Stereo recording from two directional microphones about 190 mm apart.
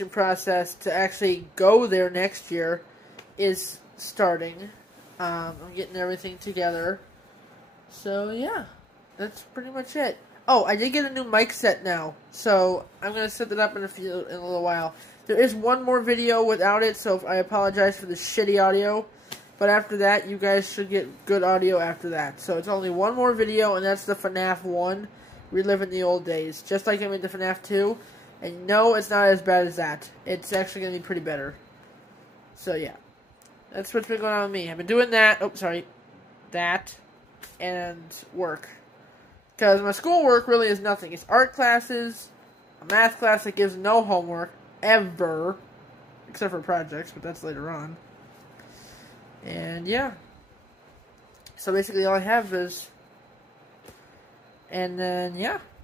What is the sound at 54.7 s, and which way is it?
Speech, 10° left (ahead or behind).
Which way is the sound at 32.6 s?
15° left (ahead or behind).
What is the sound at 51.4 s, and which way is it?
Speech, 15° left (ahead or behind).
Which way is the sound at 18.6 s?
15° left (ahead or behind).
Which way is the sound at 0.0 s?
15° left (ahead or behind).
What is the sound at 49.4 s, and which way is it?
Speech, 15° left (ahead or behind).